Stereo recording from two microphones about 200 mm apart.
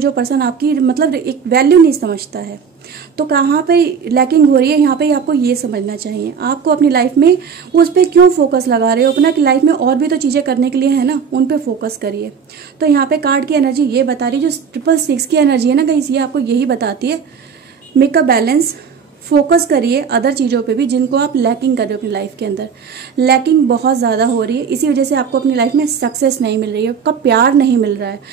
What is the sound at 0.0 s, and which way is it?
A woman's voice, 50° right (ahead or behind).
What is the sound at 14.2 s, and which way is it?
A woman's voice, 55° right (ahead or behind).